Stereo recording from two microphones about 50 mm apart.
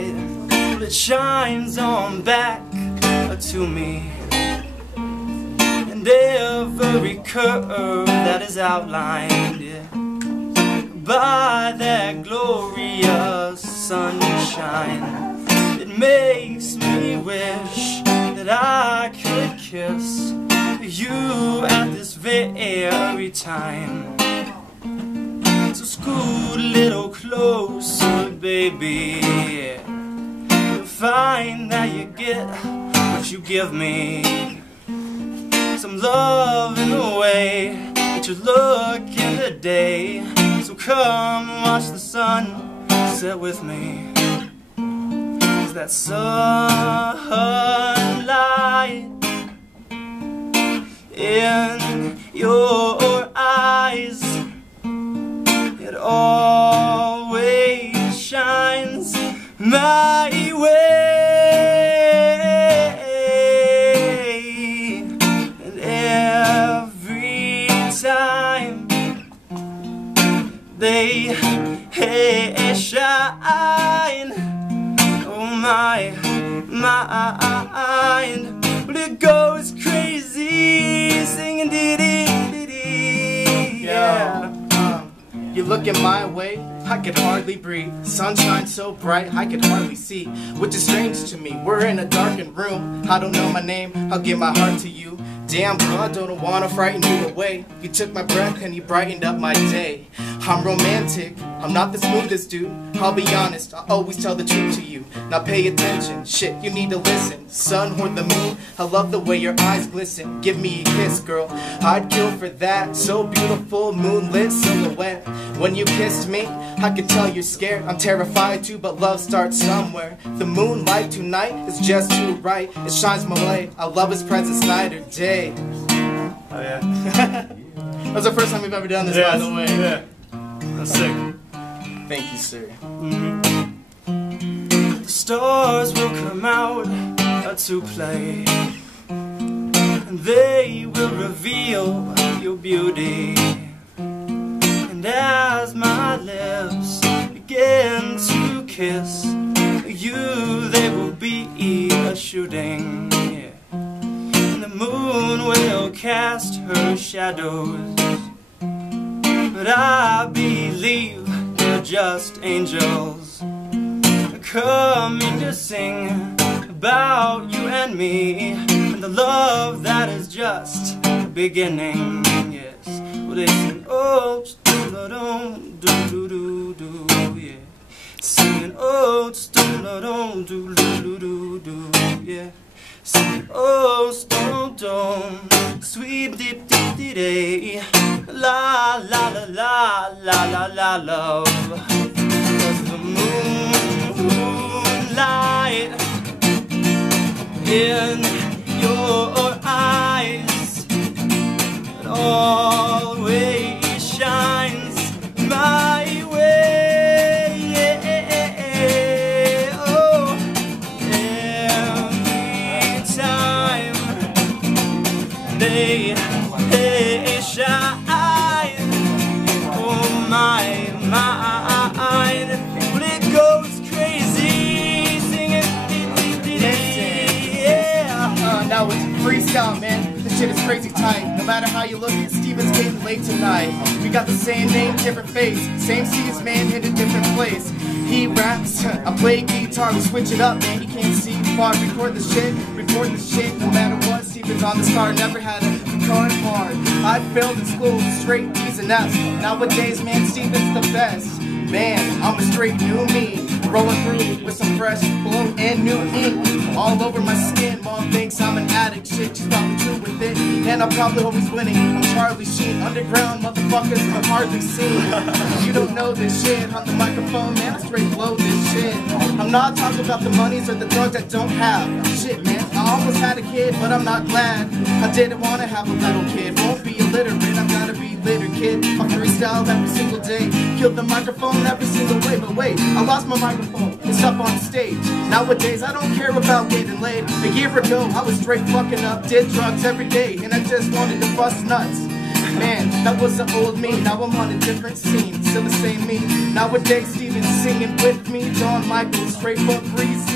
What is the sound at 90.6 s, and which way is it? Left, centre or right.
Speech, centre.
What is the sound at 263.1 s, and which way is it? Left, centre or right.
Music, centre.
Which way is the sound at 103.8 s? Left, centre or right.
Centre.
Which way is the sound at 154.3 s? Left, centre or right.
Centre.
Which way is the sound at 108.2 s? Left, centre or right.
Centre.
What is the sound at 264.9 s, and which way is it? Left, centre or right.
Music, centre.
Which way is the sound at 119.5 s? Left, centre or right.
Centre.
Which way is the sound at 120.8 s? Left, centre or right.
Centre.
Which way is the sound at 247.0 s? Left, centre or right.
Centre.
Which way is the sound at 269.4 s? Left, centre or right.
Centre.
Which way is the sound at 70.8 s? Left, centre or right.
Centre.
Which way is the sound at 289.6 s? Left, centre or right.
Centre.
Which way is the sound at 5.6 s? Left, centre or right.
Centre.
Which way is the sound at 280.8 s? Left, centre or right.
Centre.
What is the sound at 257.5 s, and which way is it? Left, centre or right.
Music, centre.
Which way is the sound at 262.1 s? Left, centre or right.
Centre.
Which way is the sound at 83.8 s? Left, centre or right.
Left.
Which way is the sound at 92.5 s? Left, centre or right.
Centre.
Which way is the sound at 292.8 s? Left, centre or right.
Centre.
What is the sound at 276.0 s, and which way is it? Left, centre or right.
Music, centre.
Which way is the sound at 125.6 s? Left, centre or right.
Centre.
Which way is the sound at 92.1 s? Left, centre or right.
Centre.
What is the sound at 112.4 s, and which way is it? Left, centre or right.
Music, centre.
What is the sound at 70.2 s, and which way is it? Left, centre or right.
Guitar, centre.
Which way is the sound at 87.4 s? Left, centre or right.
Centre.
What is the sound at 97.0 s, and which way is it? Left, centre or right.
Music, centre.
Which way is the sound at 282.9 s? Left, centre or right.
Centre.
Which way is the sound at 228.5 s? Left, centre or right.
Left.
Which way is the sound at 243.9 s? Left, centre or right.
Centre.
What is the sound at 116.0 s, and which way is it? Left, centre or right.
Speech, centre.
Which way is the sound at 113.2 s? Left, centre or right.
Centre.